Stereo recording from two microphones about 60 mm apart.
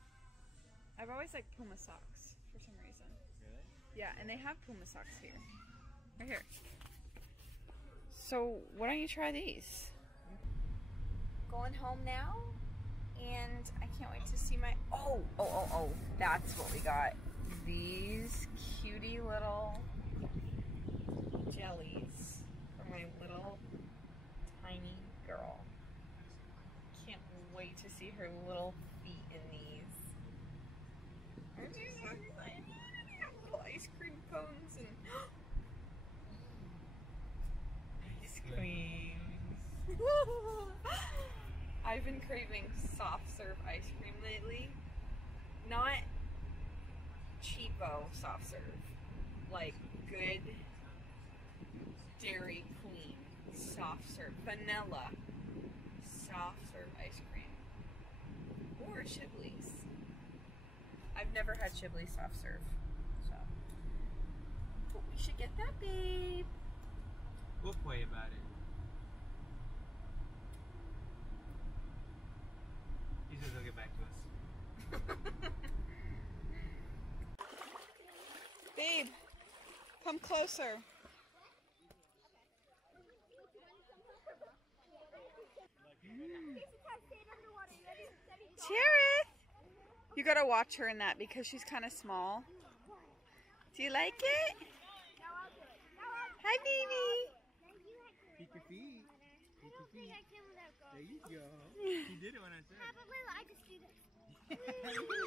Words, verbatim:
I've always liked Puma socks for some reason. Really? Yeah, and they have Puma socks here. Right here. So why don't you try these? Going home now, and I can't wait to see my, oh, oh, oh, oh, that's what we got. These cutie little jellies for my little tiny girl. Can't wait to see her little feet in these. Aren't you so excited? They have little ice cream cones and ice creams. I've been craving soft serve ice cream lately. Not cheapo soft serve. Like good Dairy Queen soft serve. Vanilla soft serve ice cream. Or Shibley's. I've never had Shibley's soft serve. So. But we should get that, babe. We'll play about it. He says he'll get back to us. Babe, come closer. Cherith! You gotta watch her in that because she's kind of small. Do you like it? Hi, baby. Peek your feet. Peek your feet. There you go. You did it when I said it. I just do this.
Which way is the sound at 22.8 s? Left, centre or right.
Centre.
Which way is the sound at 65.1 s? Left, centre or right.
Centre.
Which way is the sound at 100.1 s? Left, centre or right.
Centre.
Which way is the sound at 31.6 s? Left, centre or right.
Left.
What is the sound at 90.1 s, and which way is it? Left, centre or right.
A woman's voice, centre.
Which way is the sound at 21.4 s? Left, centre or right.
Left.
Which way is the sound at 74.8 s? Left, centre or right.
Centre.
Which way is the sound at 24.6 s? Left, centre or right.
Centre.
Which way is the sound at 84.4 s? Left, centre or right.
Centre.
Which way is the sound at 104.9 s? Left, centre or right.
Centre.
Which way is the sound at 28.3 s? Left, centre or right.
Left.